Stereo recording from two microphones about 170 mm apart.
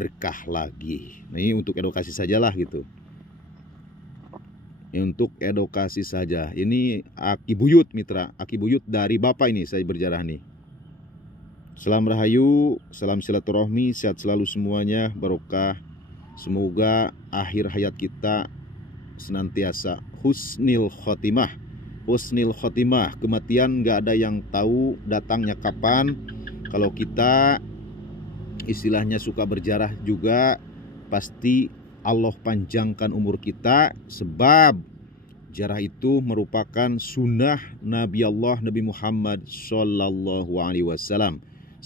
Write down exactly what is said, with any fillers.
berkah lagi. Ini untuk edukasi sajalah gitu. Untuk edukasi saja. Ini aki buyut mitra, aki buyut dari bapak ini saya berjarah nih. Salam rahayu, salam silaturahmi, sehat selalu semuanya, barokah. Semoga akhir hayat kita senantiasa husnil khotimah. Husnil khotimah, kematian gak ada yang tahu datangnya kapan. Kalau kita istilahnya suka berjarah juga, pasti Allah panjangkan umur kita. Sebab jarah itu merupakan sunnah Nabi Allah Nabi Muhammad Shallallahu Alaihi Wasallam.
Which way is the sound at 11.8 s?
50° left (ahead or behind).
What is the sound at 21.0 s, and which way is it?
Speech, 55° left (ahead or behind).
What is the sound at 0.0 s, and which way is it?
Speech, 50° left (ahead or behind).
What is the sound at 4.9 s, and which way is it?
Speech, 55° left (ahead or behind).